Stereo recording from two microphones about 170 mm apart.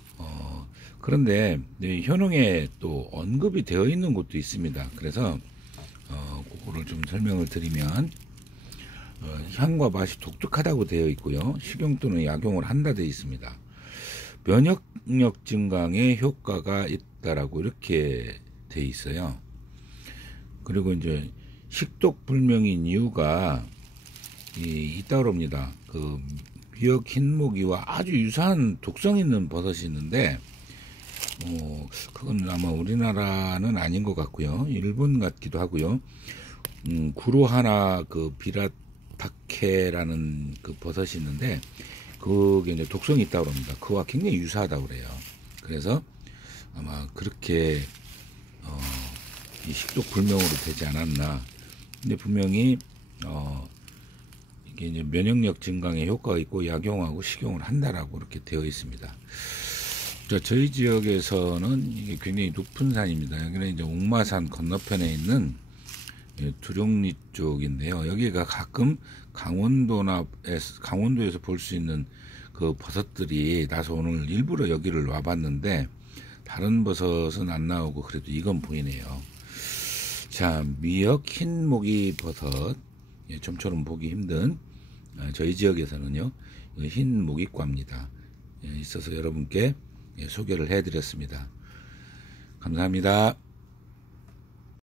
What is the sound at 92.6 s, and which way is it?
Speech, 15° right (ahead or behind).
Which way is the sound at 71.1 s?
15° right (ahead or behind).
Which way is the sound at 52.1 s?
15° right (ahead or behind).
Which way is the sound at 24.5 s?
15° right (ahead or behind).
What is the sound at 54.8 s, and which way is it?
Speech, 15° right (ahead or behind).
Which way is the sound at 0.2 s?
10° right (ahead or behind).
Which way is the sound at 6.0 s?
15° right (ahead or behind).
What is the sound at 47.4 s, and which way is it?
Speech, 20° right (ahead or behind).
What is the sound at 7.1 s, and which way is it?
Speech, 15° right (ahead or behind).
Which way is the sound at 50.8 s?
15° right (ahead or behind).